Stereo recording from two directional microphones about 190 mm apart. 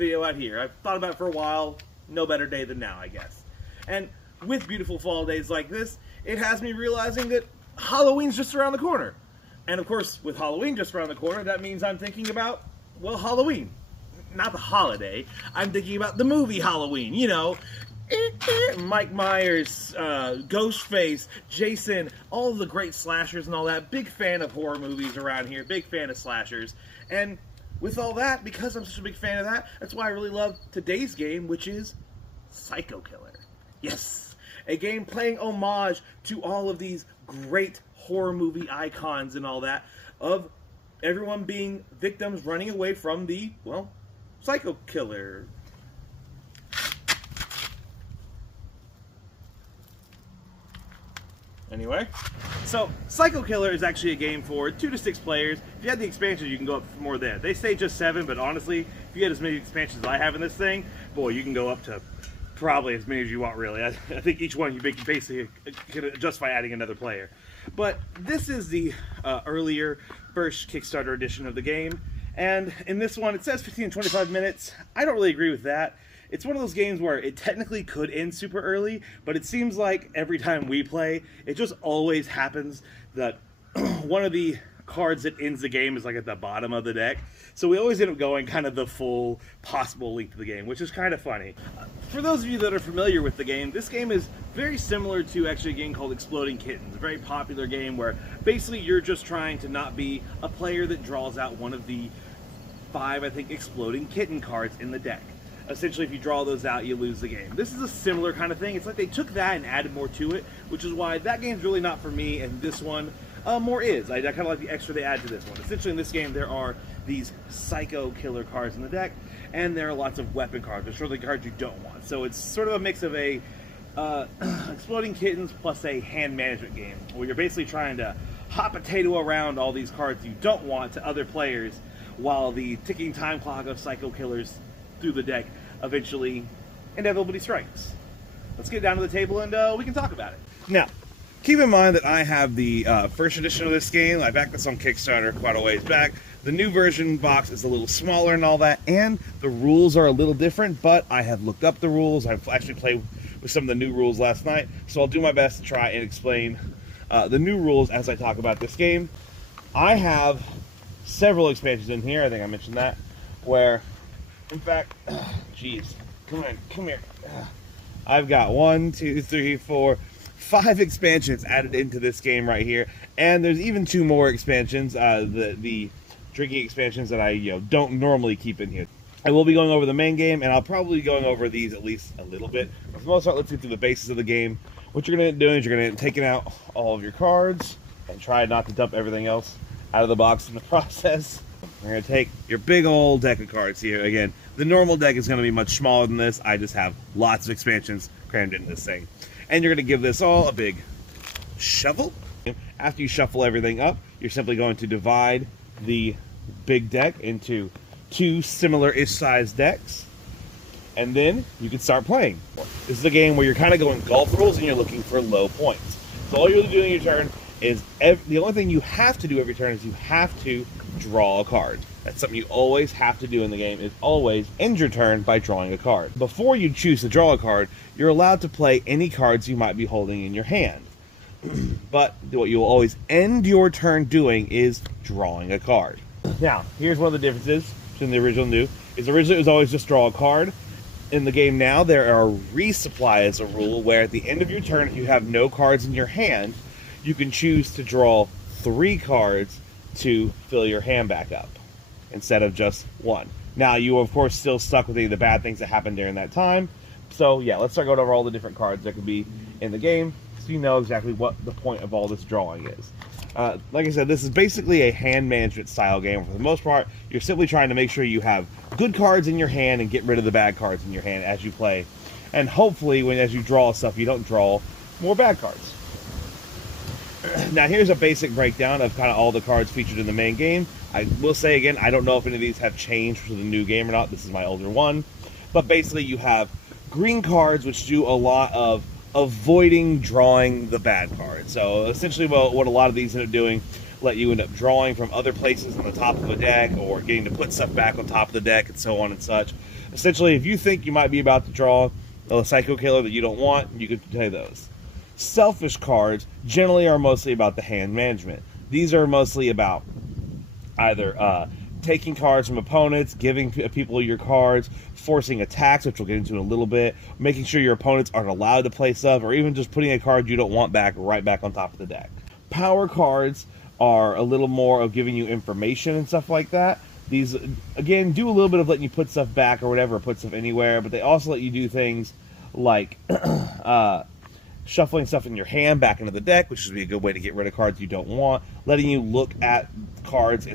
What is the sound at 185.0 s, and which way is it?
Speech, 35° left (ahead or behind).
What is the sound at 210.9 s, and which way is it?
Speech, 35° left (ahead or behind).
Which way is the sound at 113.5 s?
5° left (ahead or behind).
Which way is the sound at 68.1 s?
5° left (ahead or behind).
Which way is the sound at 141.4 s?
45° left (ahead or behind).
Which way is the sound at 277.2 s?
40° left (ahead or behind).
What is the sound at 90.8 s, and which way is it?
Speech, 5° left (ahead or behind).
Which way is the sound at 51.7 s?
Centre (ahead or behind).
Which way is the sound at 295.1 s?
40° left (ahead or behind).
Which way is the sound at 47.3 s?
10° left (ahead or behind).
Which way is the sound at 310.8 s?
35° left (ahead or behind).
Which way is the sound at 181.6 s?
45° left (ahead or behind).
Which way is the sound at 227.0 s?
40° left (ahead or behind).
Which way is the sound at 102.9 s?
5° left (ahead or behind).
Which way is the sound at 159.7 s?
40° left (ahead or behind).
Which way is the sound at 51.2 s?
5° left (ahead or behind).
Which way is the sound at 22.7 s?
10° left (ahead or behind).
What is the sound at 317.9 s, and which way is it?
Speech, 35° left (ahead or behind).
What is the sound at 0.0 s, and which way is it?
A man's voice, 10° left (ahead or behind).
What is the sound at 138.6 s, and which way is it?
Speech, 10° left (ahead or behind).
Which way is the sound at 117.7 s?
5° left (ahead or behind).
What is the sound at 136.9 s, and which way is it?
Speech, 10° left (ahead or behind).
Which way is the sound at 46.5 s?
10° left (ahead or behind).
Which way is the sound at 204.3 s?
50° left (ahead or behind).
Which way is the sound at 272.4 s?
35° left (ahead or behind).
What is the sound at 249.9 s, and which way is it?
Speech, 40° left (ahead or behind).